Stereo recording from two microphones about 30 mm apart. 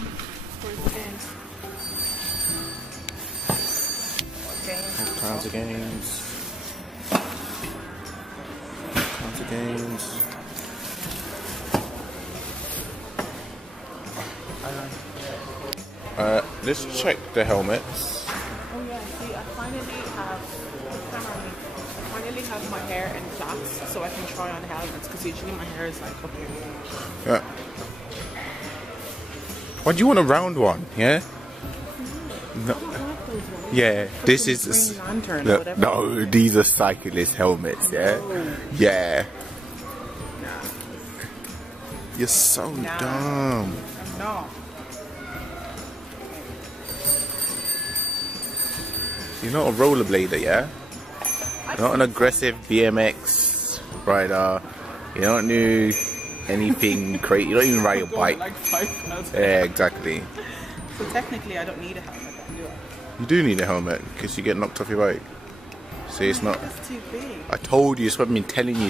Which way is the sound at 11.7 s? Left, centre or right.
Centre.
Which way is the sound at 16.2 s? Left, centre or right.
Left.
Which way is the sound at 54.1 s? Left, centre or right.
Right.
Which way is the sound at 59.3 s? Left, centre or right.
Right.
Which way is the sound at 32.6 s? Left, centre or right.
Centre.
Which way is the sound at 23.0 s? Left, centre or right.
Centre.